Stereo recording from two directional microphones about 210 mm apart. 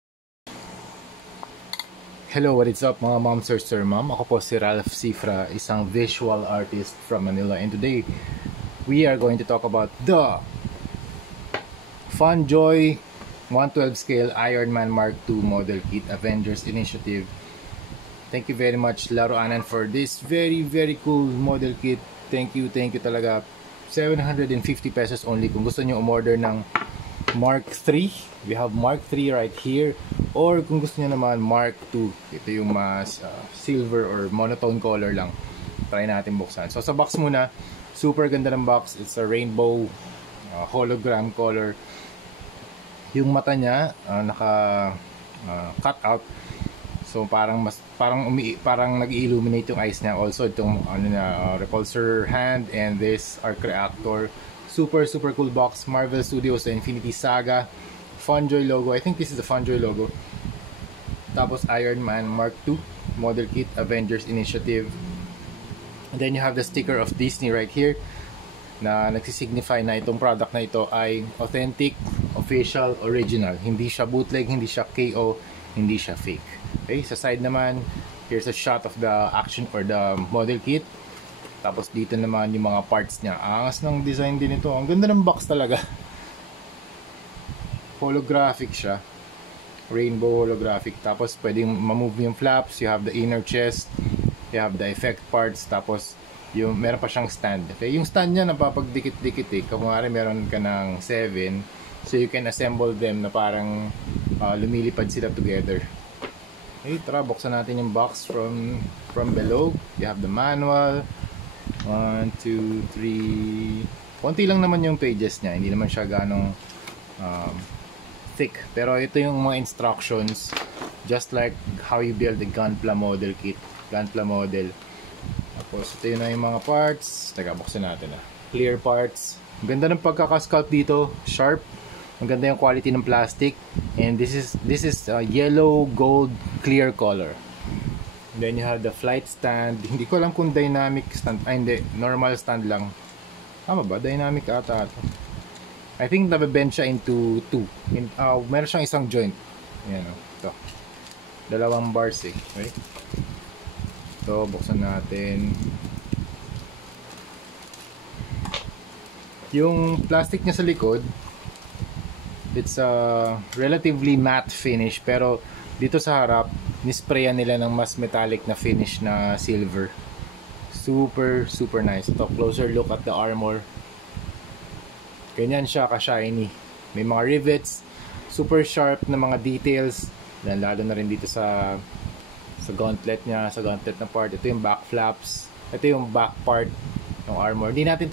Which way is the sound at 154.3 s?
50° right (ahead or behind).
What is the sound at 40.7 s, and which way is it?
Speech, 45° right (ahead or behind).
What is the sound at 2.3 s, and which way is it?
Speech, 50° right (ahead or behind).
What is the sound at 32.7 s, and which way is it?
Speech, 50° right (ahead or behind).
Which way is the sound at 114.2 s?
50° right (ahead or behind).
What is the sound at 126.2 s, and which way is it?
Speech, 45° right (ahead or behind).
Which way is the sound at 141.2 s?
45° right (ahead or behind).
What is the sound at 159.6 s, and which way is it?
Speech, 45° right (ahead or behind).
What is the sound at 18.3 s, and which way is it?
Speech, 45° right (ahead or behind).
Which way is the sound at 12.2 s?
40° right (ahead or behind).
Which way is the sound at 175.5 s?
35° right (ahead or behind).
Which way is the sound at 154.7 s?
40° right (ahead or behind).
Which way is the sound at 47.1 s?
45° right (ahead or behind).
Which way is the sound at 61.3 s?
45° right (ahead or behind).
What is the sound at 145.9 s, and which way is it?
Speech, 45° right (ahead or behind).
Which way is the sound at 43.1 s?
45° right (ahead or behind).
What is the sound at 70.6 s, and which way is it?
Speech, 40° right (ahead or behind).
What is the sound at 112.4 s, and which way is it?
Speech, 45° right (ahead or behind).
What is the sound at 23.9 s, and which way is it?
Speech, 40° right (ahead or behind).